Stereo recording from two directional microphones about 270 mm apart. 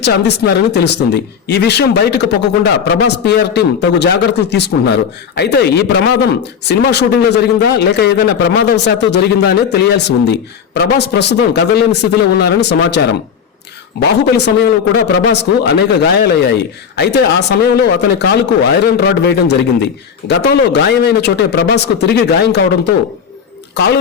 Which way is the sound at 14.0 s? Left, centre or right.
Left.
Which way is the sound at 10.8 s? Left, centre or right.
Left.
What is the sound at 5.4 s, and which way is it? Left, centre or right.
Speech, left.